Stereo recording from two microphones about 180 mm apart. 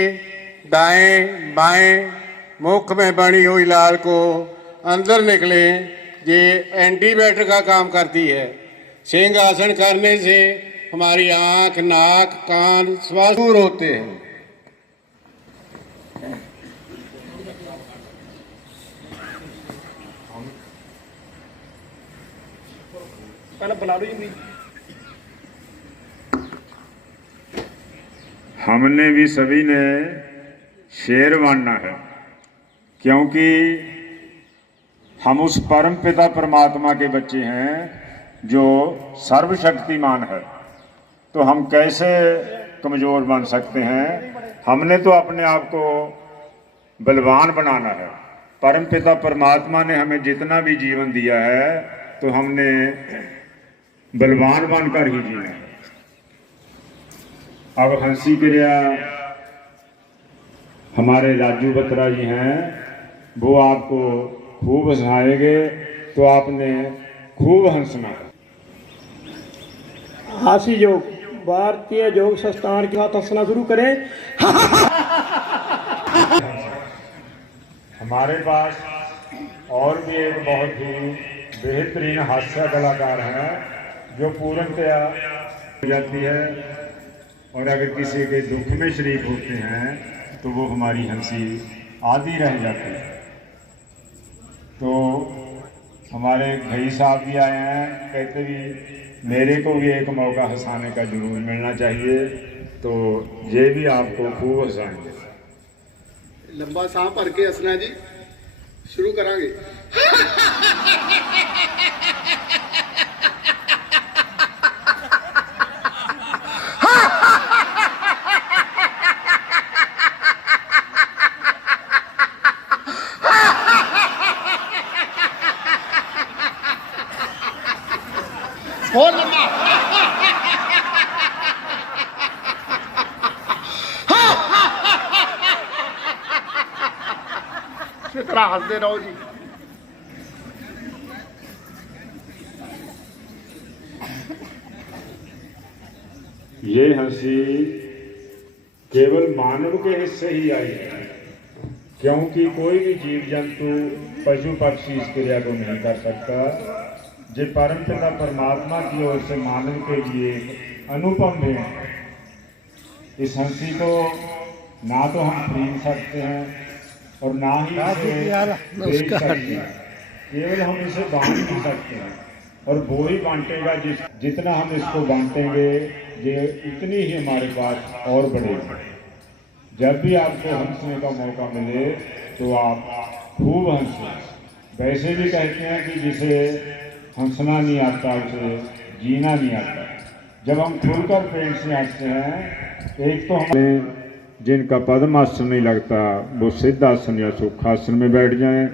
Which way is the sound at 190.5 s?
25° left (ahead or behind).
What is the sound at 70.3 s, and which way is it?
A man's voice, 30° left (ahead or behind).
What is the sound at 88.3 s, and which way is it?
A man's voice, 60° right (ahead or behind).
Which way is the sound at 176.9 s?
55° left (ahead or behind).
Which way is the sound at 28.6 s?
55° right (ahead or behind).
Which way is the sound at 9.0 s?
40° right (ahead or behind).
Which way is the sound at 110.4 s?
75° right (ahead or behind).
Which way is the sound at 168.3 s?
25° right (ahead or behind).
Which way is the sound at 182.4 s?
50° left (ahead or behind).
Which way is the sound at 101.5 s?
50° right (ahead or behind).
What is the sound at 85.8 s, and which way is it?
Speech, 75° right (ahead or behind).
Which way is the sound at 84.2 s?
45° left (ahead or behind).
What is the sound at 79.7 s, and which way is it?
A man's voice, 30° left (ahead or behind).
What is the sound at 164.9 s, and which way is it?
Speech, 45° left (ahead or behind).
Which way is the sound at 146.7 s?
35° left (ahead or behind).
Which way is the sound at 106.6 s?
65° right (ahead or behind).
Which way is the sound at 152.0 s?
55° left (ahead or behind).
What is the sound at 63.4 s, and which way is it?
Speech, 45° left (ahead or behind).